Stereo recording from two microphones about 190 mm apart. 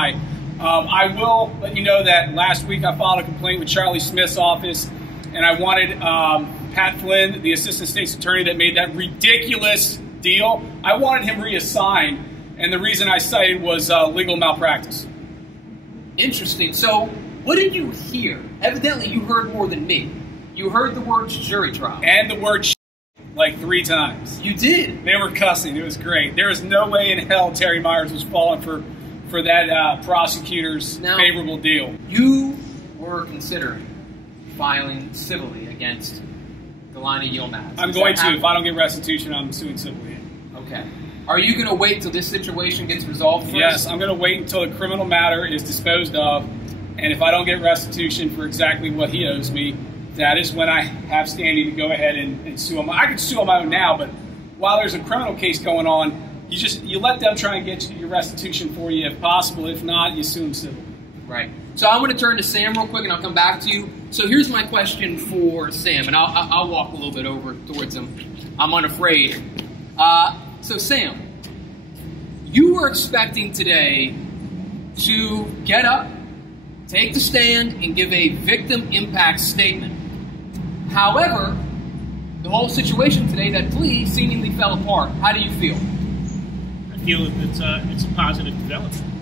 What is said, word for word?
Hi. Um, I will let you know that last week I filed a complaint with Charlie Smith's office, and I wanted um, Pat Flynn, the assistant state's attorney that made that ridiculous deal, I wanted him reassigned, and the reason I cited was uh, legal malpractice. Interesting. So, what did you hear? Evidently, you heard more than me. You heard the word jury trial. And the word sh like three times. You did? They were cussing. It was great. There is no way in hell Terry Myers was falling for, for that uh, prosecutor's now, favorable deal. You were considering filing civilly against Galani Yilmaz. I'm going to. If I don't get restitution, I'm suing civilly. Okay. Are you going to wait until this situation gets resolved first? Yes, I'm going to wait until the criminal matter is disposed of, and if I don't get restitution for exactly what he owes me, that is when I have standing to go ahead and, and sue him. I could sue on my own now, but while there's a criminal case going on, you just you let them try and get your restitution for you if possible. If not, you sue them civilly. Right. So I'm going to turn to Sam real quick, and I'll come back to you. So here's my question for Sam, and I'll, I'll walk a little bit over towards him. I'm unafraid. Uh, so Sam, you were expecting today to get up, take the stand, and give a victim impact statement. However, the whole situation today, that plea seemingly fell apart. How do you feel? I feel that it's, uh, it's a positive development.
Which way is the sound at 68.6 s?
15° left (ahead or behind).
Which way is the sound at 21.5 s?
15° left (ahead or behind).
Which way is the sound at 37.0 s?
15° left (ahead or behind).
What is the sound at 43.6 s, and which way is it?
Speech, centre (ahead or behind).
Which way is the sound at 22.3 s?
Centre (ahead or behind).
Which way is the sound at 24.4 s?
15° left (ahead or behind).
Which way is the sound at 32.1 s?
15° left (ahead or behind).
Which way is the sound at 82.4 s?
15° left (ahead or behind).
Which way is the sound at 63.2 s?
25° left (ahead or behind).